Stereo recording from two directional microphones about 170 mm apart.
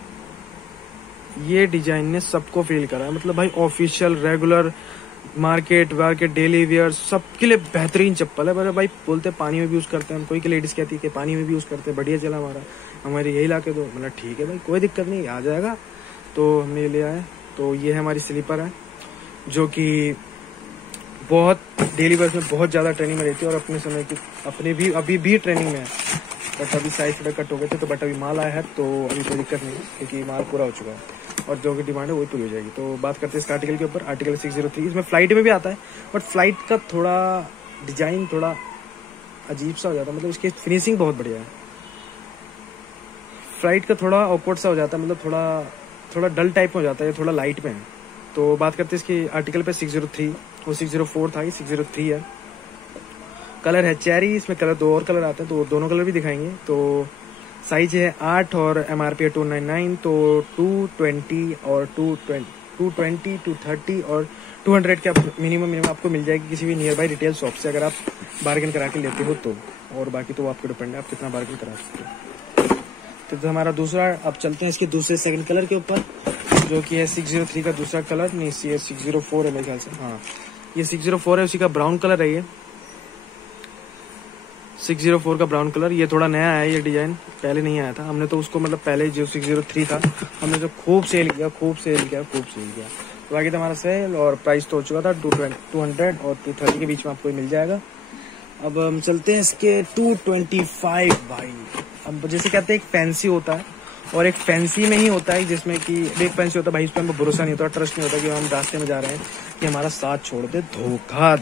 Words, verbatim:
ये डिजाइन ने सबको फील करा है। मतलब भाई official, regular, market वार्केट, daily wear, सबके लिए बेहतरीन चप्पल है। बड़े भाई बोलते पानी में भी यूज करते हैं, कोई की लेडीज कहती है कि पानी में भी यूज करते हैं, बढ़िया चला हमारा, हमारे यही ला के दो। मतलब ठीक है भाई, कोई दिक्कत नहीं, आ जाएगा। तो हमने ले आए। तो ये है हमारी स्लीपर है, जो कि बहुत डेली वेयर में बहुत ज्यादा ट्रेनिंग में रहती है और अपने समय की अपने भी अभी भी ट्रेनिंग में है। बट अभी साइज थोड़ा कट हो गए थे, तो बट अभी माल आया है तो अभी कोई दिक्कत नहीं है, क्योंकि माल पूरा हो चुका है और जो की डिमांड है वही पूरी हो जाएगी। तो बात करते हैं इस आर्टिकल के ऊपर। आर्टिकल सिक्स जीरो थ्री, इसमें फ्लाइट में भी आता है, बट फ्लाइट का थोड़ा डिजाइन थोड़ा अजीब सा हो जाता है। मतलब इसकी फिनिशिंग बहुत बढ़िया है। फ्लाइट का थोड़ा ऑकवर्ड सा हो जाता है, मतलब थोड़ा थोड़ा डल टाइप हो जाता है, थोड़ा लाइट में है। तो बात करते हैं इसकी आर्टिकल पे सिक्स जीरो थ्री, वो सिक्स जीरो फोर था, ये सिक्स जीरो थ्री है। कलर है चेरी, इसमें कलर दो और कलर आते हैं, तो दोनों कलर भी दिखाएंगे। तो साइज है आठ और एमआरपी है टू नाइन नाइन, तो टू ट्वेंटी और टू ट्वेंटी टू थर्टी और टू हंड्रेड के मिनिमम मिनिमम आपको मिल जाएगी किसी भी नियर बाई रिटेल शॉप से, अगर आप बार्गेन करा के लेते हो तो। और बाकी तो आपको डिपेंड है आप कितना बार्गेन करा सकते हो। तो हमारा दूसरा, अब चलते हैं इसके दूसरे सेकंड कलर के ऊपर, जो कि है सिक्स जीरो थ्री का दूसरा कलर। नहीं, ये सिक्स जीरो फोर है मेरे ख्याल से, हाँ ये सिक्स जीरो फोर है, उसी का ब्राउन कलर है। ये सिक्स जीरो फोर का ब्राउन कलर, ये थोड़ा नया है, ये डिजाइन पहले नहीं आया था। हमने तो उसको मतलब पहले जो सिक्स जीरो थ्री था हमने तो खूब सेल किया खूब सेल किया खूब सेल किया तो बाकी तो हमारा सेल और प्राइस तो हो चुका था। टू टू हंड्रेड और टू थर्टी के बीच में आपको मिल जाएगा। अब हम चलते हैं इसके टू ट्वेंटी फाइव भाई। अब जैसे कहते हैं एक फैंसी होता है और एक फैंसी में ही होता है जिसमें कि एक फैंसी होता है भाई, उस पर हमें भरोसा नहीं होता, ट्रस्ट नहीं होता कि हम रास्ते में जा रहे हैं कि हमारा साथ छोड़ दे, धोखा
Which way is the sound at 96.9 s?
15° right (ahead or behind).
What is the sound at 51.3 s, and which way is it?
Speech, 10° right (ahead or behind).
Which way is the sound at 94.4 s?
Centre (ahead or behind).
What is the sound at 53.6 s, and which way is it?
Speech, 5° right (ahead or behind).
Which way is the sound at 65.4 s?
20° right (ahead or behind).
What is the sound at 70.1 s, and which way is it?
Speech, 5° right (ahead or behind).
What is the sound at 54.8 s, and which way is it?
Speech, 25° right (ahead or behind).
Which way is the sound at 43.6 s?
10° right (ahead or behind).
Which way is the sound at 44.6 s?
20° right (ahead or behind).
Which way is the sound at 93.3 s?
10° right (ahead or behind).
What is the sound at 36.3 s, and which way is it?
Speech, 20° right (ahead or behind).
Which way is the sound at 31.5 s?
10° right (ahead or behind).